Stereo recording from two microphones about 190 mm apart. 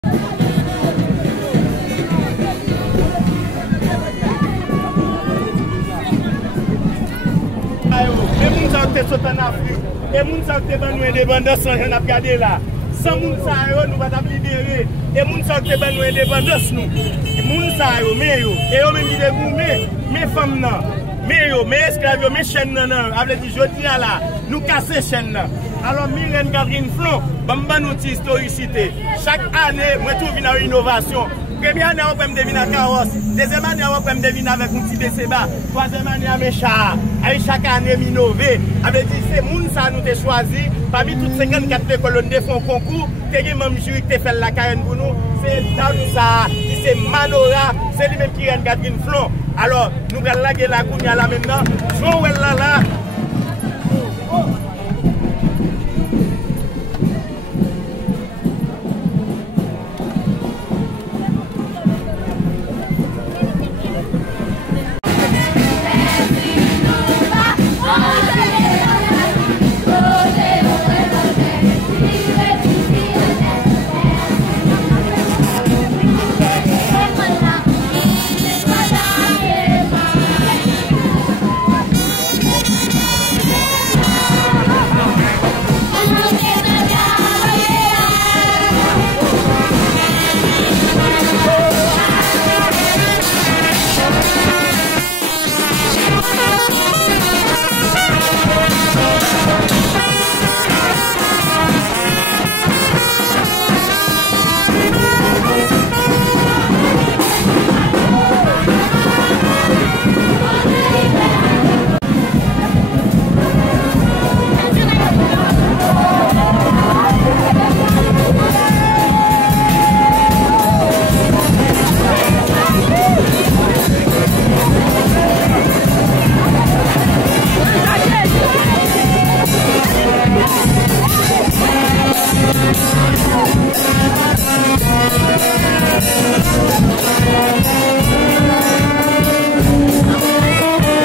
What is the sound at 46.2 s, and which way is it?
Speech, 5° right (ahead or behind).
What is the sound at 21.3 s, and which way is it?
A man's voice, centre (ahead or behind).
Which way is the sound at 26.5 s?
10° left (ahead or behind).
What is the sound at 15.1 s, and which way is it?
Speech, 10° right (ahead or behind).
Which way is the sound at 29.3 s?
5° right (ahead or behind).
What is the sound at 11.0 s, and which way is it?
Speech, 40° right (ahead or behind).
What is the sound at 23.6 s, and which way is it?
Speech, 10° left (ahead or behind).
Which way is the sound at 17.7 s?
5° right (ahead or behind).